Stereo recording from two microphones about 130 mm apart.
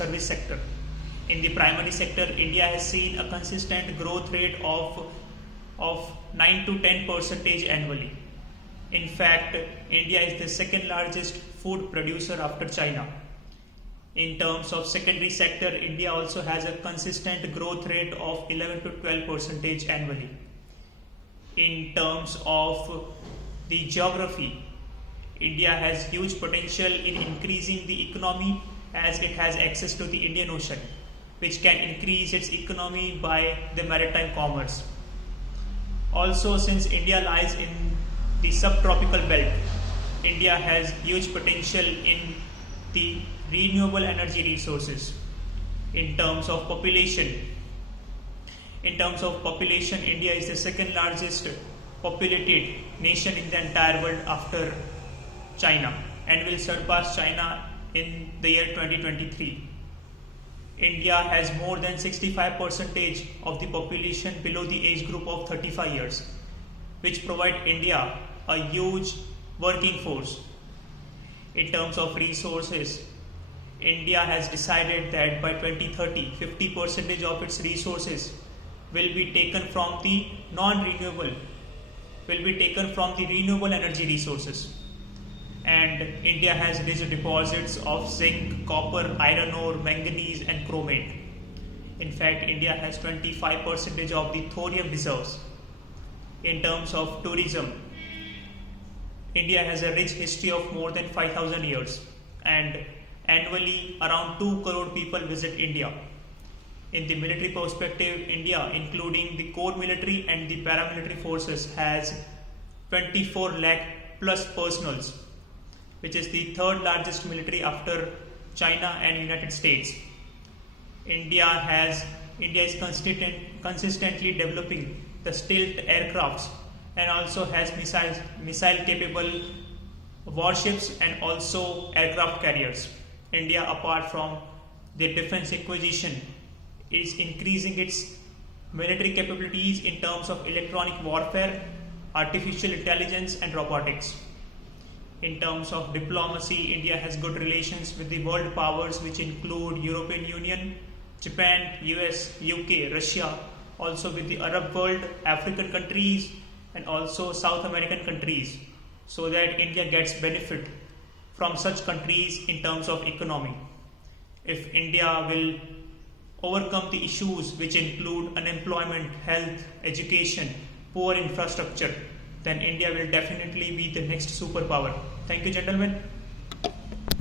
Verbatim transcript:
service sector. In the primary sector, India has seen a consistent growth rate of, of nine to ten percent annually. In fact, India is the second largest food producer after China. In terms of secondary sector, India also has a consistent growth rate of eleven to twelve percent annually. In terms of the geography, India has huge potential in increasing the economy as it has access to the Indian Ocean, which can increase its economy by the maritime commerce. Also, since India lies in the subtropical belt, India has huge potential in the renewable energy resources. In terms of population, in terms of population, India is the second largest populated nation in the entire world after China and will surpass China in the year twenty twenty-three. India has more than sixty-five percent of the population below the age group of thirty-five years, which provide India a huge working force. In terms of resources, India has decided that by twenty thirty, fifty percent of its resources will be taken from the non-renewable, will be taken from the renewable energy resources. And India has rich deposits of zinc, copper, iron ore, manganese and chromate. In fact, India has twenty-five percent of the thorium reserves. In terms of tourism, India has a rich history of more than five thousand years, and annually around two crore people visit India. In the military perspective, India, including the core military and the paramilitary forces, has twenty-four lakh plus personals, which is the third largest military after China and United States. India has India is consistent, consistently developing the stealth aircrafts and also has missile missile capable warships and also aircraft carriers. India, apart from the defense acquisition, is increasing its military capabilities in terms of electronic warfare, artificial intelligence and robotics. In terms of diplomacy, India has good relations with the world powers, which include European Union, Japan, U S, U K, Russia, also with the Arab world, African countries and also South American countries, so that India gets benefit from such countries in terms of economy. If India will overcome the issues which include unemployment, health, education, poor infrastructure, then India will definitely be the next superpower. Thank you, gentlemen.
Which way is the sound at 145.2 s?
20° right (ahead or behind).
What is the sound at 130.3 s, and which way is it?
A man's voice, 20° right (ahead or behind).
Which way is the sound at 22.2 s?
20° right (ahead or behind).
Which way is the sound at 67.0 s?
20° right (ahead or behind).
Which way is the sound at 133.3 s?
20° right (ahead or behind).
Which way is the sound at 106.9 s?
20° right (ahead or behind).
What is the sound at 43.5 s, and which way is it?
A man's voice, 20° right (ahead or behind).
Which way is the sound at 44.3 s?
20° right (ahead or behind).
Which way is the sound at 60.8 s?
20° right (ahead or behind).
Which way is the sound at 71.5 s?
20° right (ahead or behind).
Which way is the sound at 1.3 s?
20° right (ahead or behind).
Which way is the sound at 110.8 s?
20° right (ahead or behind).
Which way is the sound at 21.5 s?
20° right (ahead or behind).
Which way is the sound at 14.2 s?
20° right (ahead or behind).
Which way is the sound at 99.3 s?
20° right (ahead or behind).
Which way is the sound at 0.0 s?
20° right (ahead or behind).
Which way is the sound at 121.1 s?
20° right (ahead or behind).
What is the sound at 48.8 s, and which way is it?
A man's voice, 20° right (ahead or behind).